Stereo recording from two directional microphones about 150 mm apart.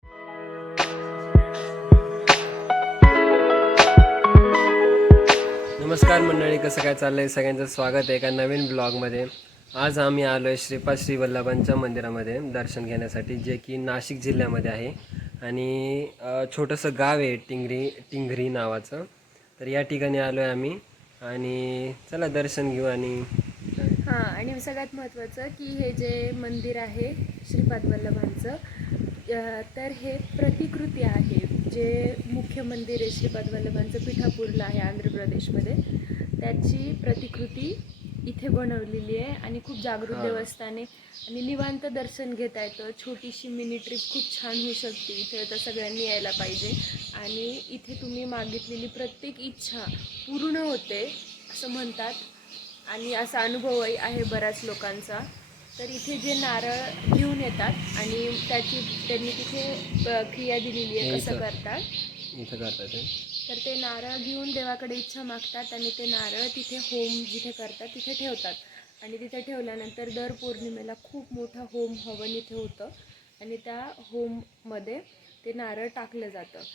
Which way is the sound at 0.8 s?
Centre (ahead or behind).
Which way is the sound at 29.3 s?
20° left (ahead or behind).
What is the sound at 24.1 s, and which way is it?
A woman's voice, 20° left (ahead or behind).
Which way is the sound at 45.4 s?
25° left (ahead or behind).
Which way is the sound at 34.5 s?
25° left (ahead or behind).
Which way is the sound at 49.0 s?
25° left (ahead or behind).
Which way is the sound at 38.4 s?
25° left (ahead or behind).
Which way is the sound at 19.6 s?
Centre (ahead or behind).